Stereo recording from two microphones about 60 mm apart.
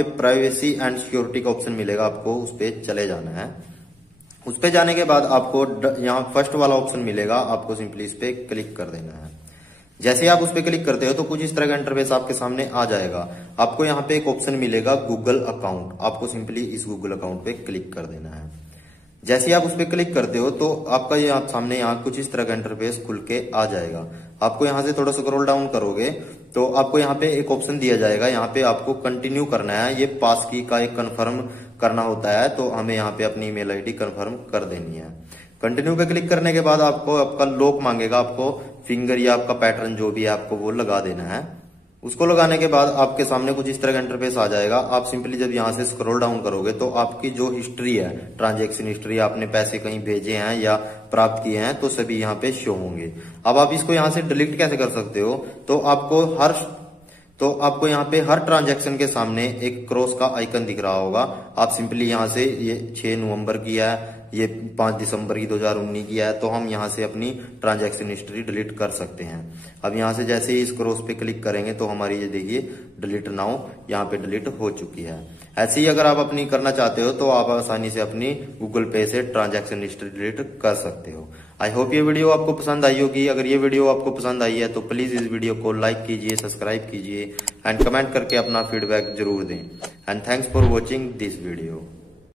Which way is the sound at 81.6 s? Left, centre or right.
Centre.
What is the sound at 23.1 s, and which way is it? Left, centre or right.
A man's voice, left.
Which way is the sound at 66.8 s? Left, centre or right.
Left.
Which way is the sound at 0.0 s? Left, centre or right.
Left.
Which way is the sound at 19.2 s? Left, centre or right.
Left.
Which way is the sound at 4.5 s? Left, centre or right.
Left.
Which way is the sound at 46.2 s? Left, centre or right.
Left.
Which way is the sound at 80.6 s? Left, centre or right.
Left.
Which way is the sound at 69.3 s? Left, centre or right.
Left.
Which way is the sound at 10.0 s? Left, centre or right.
Left.